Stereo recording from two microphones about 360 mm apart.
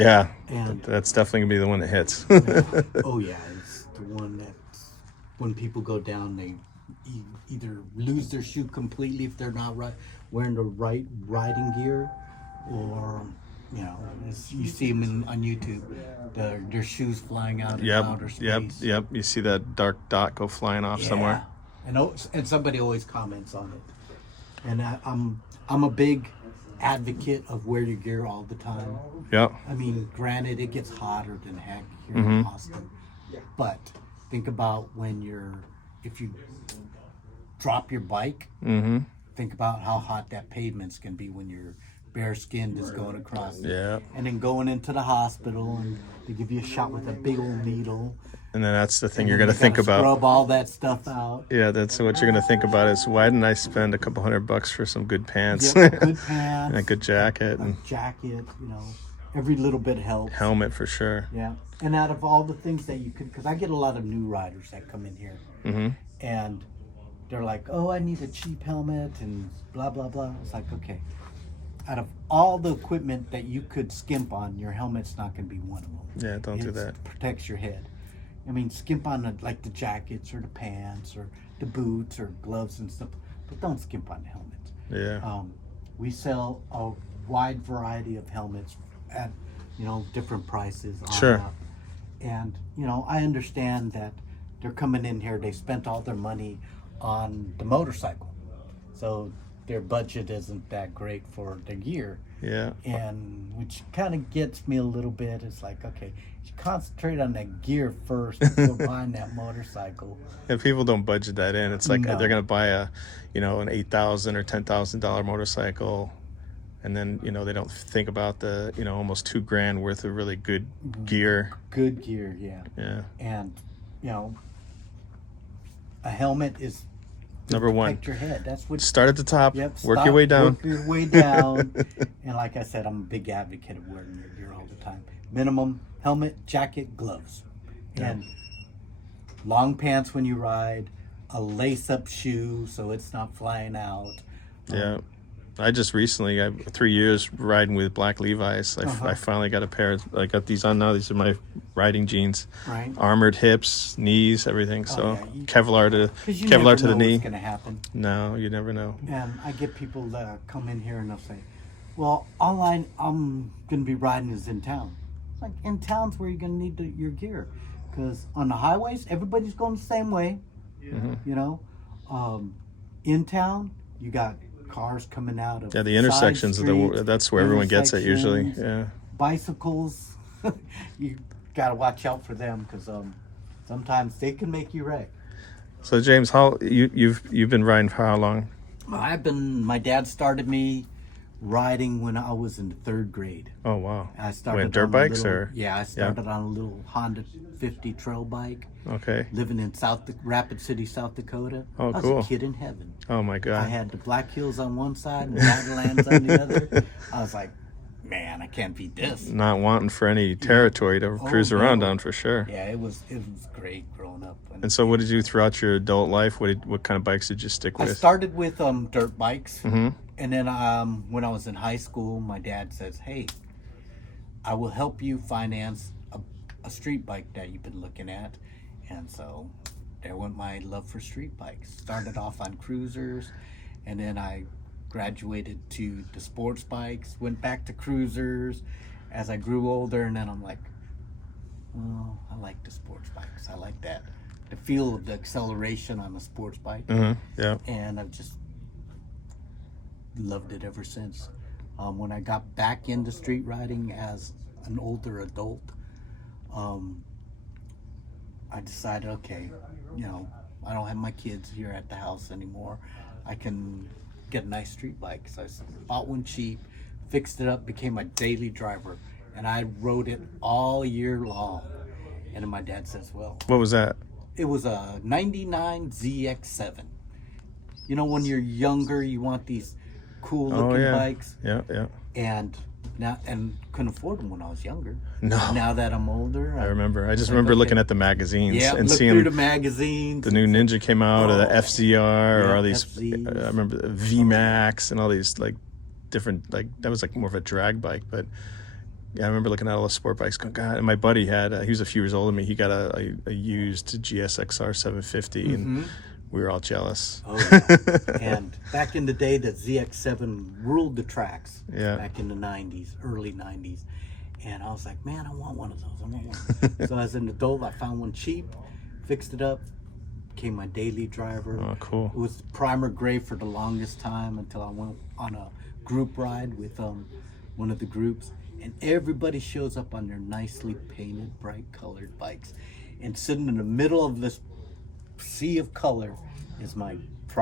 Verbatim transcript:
Yeah, and that's definitely gonna be the one that hits. Yeah. Oh yeah, it's the one that when people go down, they e- either lose their shoe completely if they're not right, wearing the right riding gear, or you know, you see them in, on YouTube, the, their shoes flying out yep, in outer space. Yep, yep. You see that dark dot go flying off yeah. somewhere. And and somebody always comments on it. And I, I'm I'm a big advocate of wear your gear all the time. Yeah. I mean, granted, it gets hotter than heck here mm-hmm. in Austin, but think about when you're if you drop your bike. Mm-hmm. Think about how hot that pavement's gonna be when you're bare skinned is going across. Yeah. And then going into the hospital and they give you a shot with a big old needle. And then that's the thing you're going to think about. Scrub all that stuff out. Yeah, that's what you're going to think about is why didn't I spend a couple hundred bucks for some good pants? Yeah, good pants. And a good jacket. A and jacket, you know, every little bit helps. Helmet for sure. Yeah. And out of all the things that you could, because I get a lot of new riders that come in here. Mm-hmm. And they're like, oh, I need a cheap helmet and blah, blah, blah. It's like, okay. Out of all the equipment that you could skimp on, your helmet's not going to be one of them. Yeah, don't it's, do that. It protects your head. I mean, skimp on the, like the jackets or the pants or the boots or gloves and stuff, but don't skimp on the helmets. Yeah. Um, we sell a wide variety of helmets at, you know, different prices. Sure. Up. And, you know, I understand that they're coming in here, they spent all their money on the motorcycle. So their budget isn't that great for the gear. Yeah. And which kind of gets me a little bit. It's like, okay, you concentrate on that gear first before buying that motorcycle. If people don't budget that in, it's like no. they're going to buy a, you know, an eight thousand dollars or ten thousand dollars motorcycle. And then, you know, they don't think about the, you know, almost two grand worth of really good gear. Good gear, yeah. Yeah. And, you know, a helmet is number one. Protect your head. That's what. Start at the top. Yep, work stop, your way down. Work your way down. And like I said, I'm a big advocate of wearing your gear all the time. Minimum helmet, jacket, gloves, yeah. and long pants when you ride. A lace-up shoe so it's not flying out. Um, yeah. I just recently, I three years riding with black Levi's. I, uh-huh. I finally got a pair. Of, I got these on now. These are my riding jeans. Right. Armored hips, knees, everything. Oh, so yeah. you, Kevlar to Kevlar to the knee. What's going to happen? No, you never know. And I get people that come in here and they'll say, "Well, all I, I'm going to be riding is in town." It's like in town's where you're going to need the, your gear, because on the highways everybody's going the same way. Mm-hmm. You know, um, in town you got cars coming out of yeah the intersections of the that's where everyone gets it usually. Yeah, bicycles, you gotta watch out for them because um sometimes they can make you wreck. So James, how you you've you've been riding for how long? I've been. My dad started me riding when I was in third grade. Oh wow! I started Went dirt bikes little, or yeah, I started yeah. on a little Honda fifty trail bike. Okay. Living in South Rapid City, South Dakota. Oh, I was cool. a kid in heaven. Oh my God! I had the Black Hills on one side and Wildlands on the other. I was like, man, I can't beat this. Not wanting for any territory to oh, cruise around no. on for sure. Yeah, it was it was great growing up. And, and so, what did you throughout your adult life? What did, what kind of bikes did you stick with? I started with um dirt bikes, mm-hmm. and then um when I was in high school, my dad says, "Hey, I will help you finance a, a street bike that you've been looking at," and so there went my love for street bikes. Started off on cruisers, and then I graduated to the sports bikes, went back to cruisers as I grew older, and then I'm like, oh, I like the sports bikes. I like that, the feel of the acceleration on a sports bike. Mm-hmm. Yeah. And I've just loved it ever since. Um, when I got back into street riding as an older adult, um, I decided, okay, you know, I don't have my kids here at the house anymore. I can get a nice street bike. So I bought one cheap, fixed it up, became my daily driver, and I rode it all year long. And then my dad says, well, what was that? It was a ninety-nine Z X seven. You know, when you're younger, you want these cool looking oh, yeah. bikes. Yeah, yeah. And now, and couldn't afford them when I was younger. No. Now that I'm older, I, I remember. I just remember like, looking okay. at the magazines yeah, and seeing through the magazines. The new Ninja came out, oh, or the F Z R, yeah, or all these. F Z. I remember the V MAX and all these like different like that was like more of a drag bike, but yeah, I remember looking at all the sport bikes. Going, God, and my buddy had uh, he was a few years older than me. He got a, a, a used G S X R seven fifty, mm-hmm. and we were all jealous. Oh, yeah. And back in the day, the Z X seven ruled the tracks. Yeah. Back in the nineties, early nineties. And I was like, man, I want one of those. I want one. So as an adult, I found one cheap, fixed it up, became my daily driver. Oh, cool. It was primer gray for the longest time until I went on a group ride with um one of the groups. And everybody shows up on their nicely painted, bright colored bikes. And sitting in the middle of this sea of color is my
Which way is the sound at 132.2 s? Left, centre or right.
Centre.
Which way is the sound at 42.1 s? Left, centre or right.
Centre.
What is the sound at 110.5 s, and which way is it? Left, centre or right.
Speech, centre.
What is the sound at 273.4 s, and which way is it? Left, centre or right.
A man's voice, centre.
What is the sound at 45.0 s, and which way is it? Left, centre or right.
Speech, centre.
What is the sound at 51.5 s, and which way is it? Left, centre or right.
Speech, centre.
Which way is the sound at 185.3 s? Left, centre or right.
Centre.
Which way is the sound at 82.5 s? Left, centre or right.
Centre.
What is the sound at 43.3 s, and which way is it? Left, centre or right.
Speech, centre.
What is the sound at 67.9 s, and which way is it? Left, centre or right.
Speech, centre.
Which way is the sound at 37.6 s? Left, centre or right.
Centre.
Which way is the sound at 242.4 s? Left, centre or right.
Centre.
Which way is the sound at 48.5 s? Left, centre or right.
Centre.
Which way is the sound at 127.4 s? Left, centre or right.
Centre.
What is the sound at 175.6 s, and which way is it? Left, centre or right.
Speech, centre.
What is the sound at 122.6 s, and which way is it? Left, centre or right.
Speech, centre.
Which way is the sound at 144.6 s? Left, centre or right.
Centre.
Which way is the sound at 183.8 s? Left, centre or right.
Centre.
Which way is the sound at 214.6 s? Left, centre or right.
Centre.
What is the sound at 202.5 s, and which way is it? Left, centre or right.
Speech, centre.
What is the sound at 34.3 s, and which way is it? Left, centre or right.
Speech, centre.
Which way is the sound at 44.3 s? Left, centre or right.
Centre.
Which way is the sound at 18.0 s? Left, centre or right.
Left.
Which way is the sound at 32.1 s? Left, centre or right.
Centre.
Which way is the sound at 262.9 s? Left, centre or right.
Centre.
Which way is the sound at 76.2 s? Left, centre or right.
Centre.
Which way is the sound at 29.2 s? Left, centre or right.
Centre.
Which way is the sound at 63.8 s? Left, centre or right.
Centre.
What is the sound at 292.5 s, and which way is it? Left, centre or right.
Speech, centre.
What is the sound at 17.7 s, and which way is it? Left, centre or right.
Speech, centre.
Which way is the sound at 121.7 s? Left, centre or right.
Centre.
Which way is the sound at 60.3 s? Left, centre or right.
Centre.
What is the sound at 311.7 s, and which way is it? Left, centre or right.
Speech, centre.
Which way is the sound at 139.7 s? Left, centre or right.
Centre.